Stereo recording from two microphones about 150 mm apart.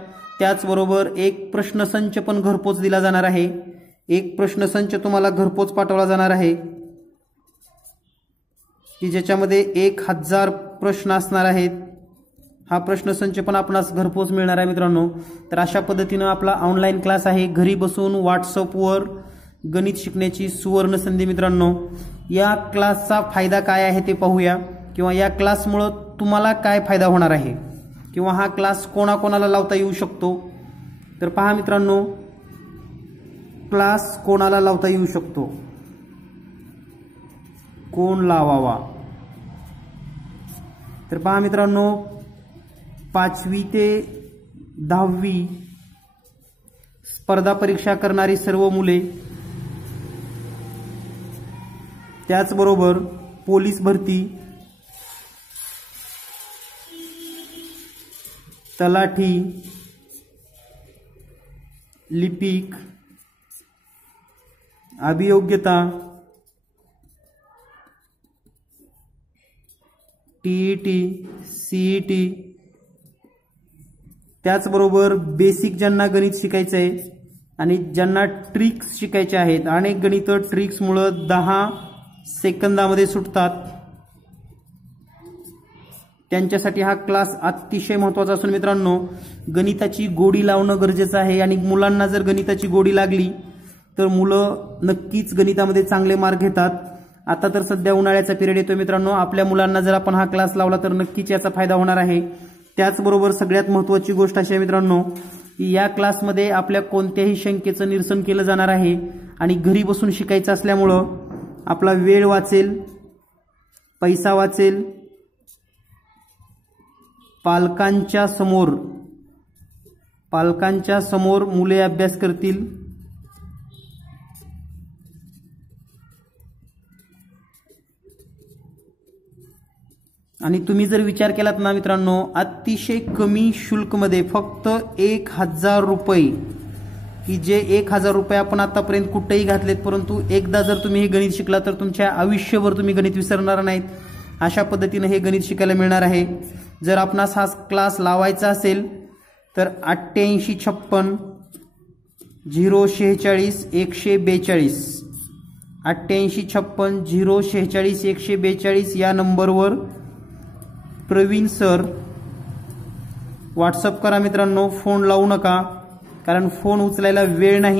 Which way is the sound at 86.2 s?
10° right (ahead or behind).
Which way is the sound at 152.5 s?
5° left (ahead or behind).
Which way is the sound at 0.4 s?
Centre (ahead or behind).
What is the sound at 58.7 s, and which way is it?
Speech, 15° right (ahead or behind).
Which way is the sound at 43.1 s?
20° right (ahead or behind).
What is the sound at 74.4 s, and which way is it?
A woman's voice, 15° right (ahead or behind).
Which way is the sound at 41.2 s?
15° right (ahead or behind).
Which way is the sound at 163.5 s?
5° left (ahead or behind).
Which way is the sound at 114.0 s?
15° right (ahead or behind).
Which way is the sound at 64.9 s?
15° right (ahead or behind).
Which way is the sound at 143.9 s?
Centre (ahead or behind).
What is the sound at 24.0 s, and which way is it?
A man's voice, centre (ahead or behind).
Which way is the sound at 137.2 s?
Centre (ahead or behind).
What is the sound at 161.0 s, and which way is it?
A man's voice, 5° left (ahead or behind).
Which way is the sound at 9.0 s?
Centre (ahead or behind).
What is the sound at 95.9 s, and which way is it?
A man's voice, 15° right (ahead or behind).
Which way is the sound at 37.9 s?
15° right (ahead or behind).